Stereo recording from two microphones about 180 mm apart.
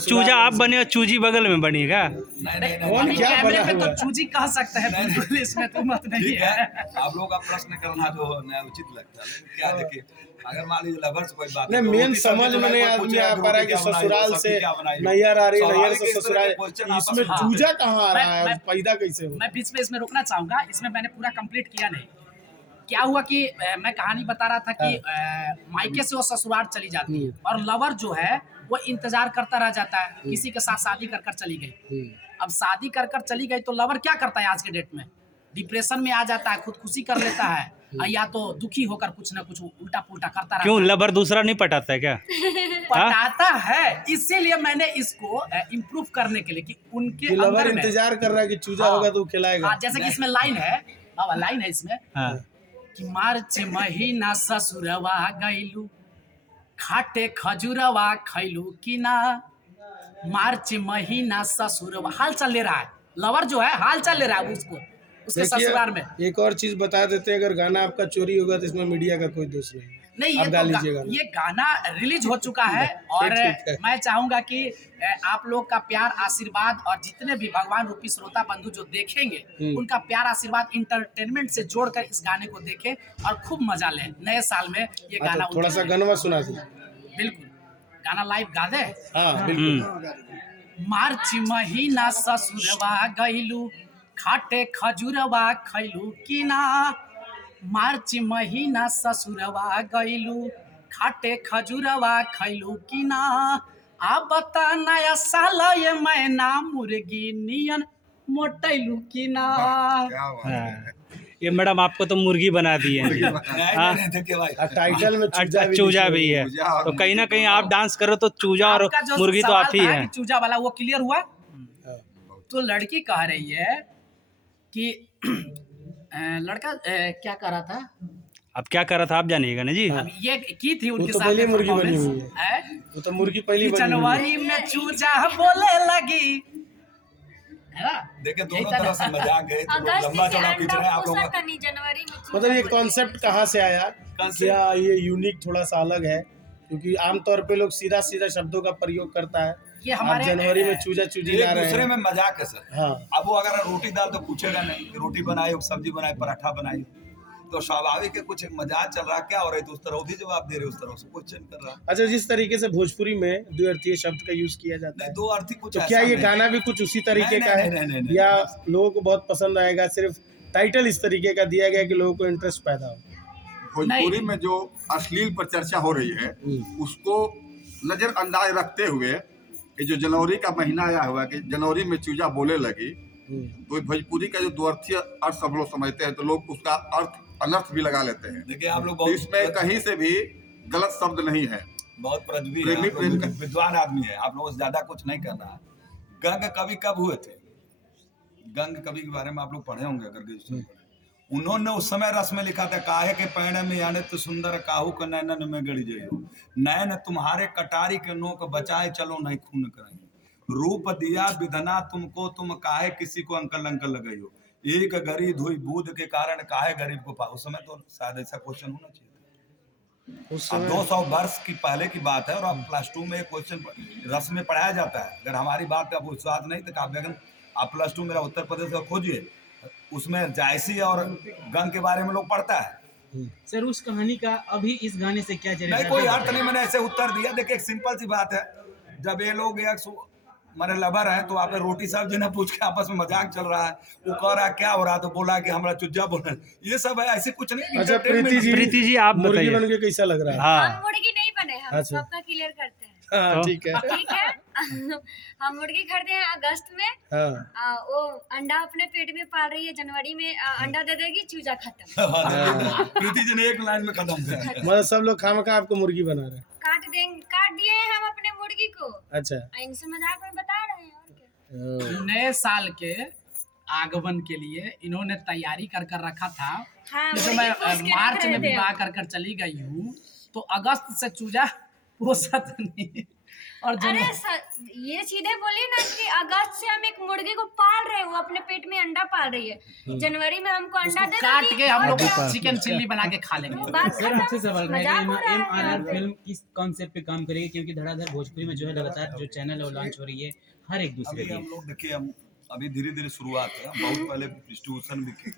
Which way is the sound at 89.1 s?
55° right (ahead or behind).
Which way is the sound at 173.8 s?
15° right (ahead or behind).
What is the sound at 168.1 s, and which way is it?
A man's voice, 80° right.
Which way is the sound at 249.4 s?
70° right (ahead or behind).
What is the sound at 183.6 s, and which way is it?
A man's voice, 10° right (ahead or behind).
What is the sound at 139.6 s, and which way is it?
Speech, 5° left (ahead or behind).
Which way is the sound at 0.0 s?
10° right (ahead or behind).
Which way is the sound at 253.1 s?
60° right (ahead or behind).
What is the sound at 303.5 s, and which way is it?
A woman's voice, centre (ahead or behind).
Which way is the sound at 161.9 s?
80° right.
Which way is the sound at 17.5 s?
55° right (ahead or behind).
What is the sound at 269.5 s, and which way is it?
A woman's voice, 5° left (ahead or behind).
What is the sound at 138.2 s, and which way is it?
A man's voice, 30° left (ahead or behind).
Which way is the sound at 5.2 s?
15° right (ahead or behind).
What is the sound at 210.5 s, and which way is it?
A man's voice, 20° left (ahead or behind).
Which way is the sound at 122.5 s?
10° right (ahead or behind).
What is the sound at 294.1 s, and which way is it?
Speech, 60° left (ahead or behind).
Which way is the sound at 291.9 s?
10° right (ahead or behind).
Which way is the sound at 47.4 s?
55° right (ahead or behind).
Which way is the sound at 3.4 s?
60° right (ahead or behind).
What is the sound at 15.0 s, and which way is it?
A man's voice, 65° right (ahead or behind).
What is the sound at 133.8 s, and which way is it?
Speech, 15° right (ahead or behind).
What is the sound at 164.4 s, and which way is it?
A man's voice, 80° right.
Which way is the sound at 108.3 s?
Centre (ahead or behind).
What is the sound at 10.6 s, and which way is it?
A man's voice, 25° left (ahead or behind).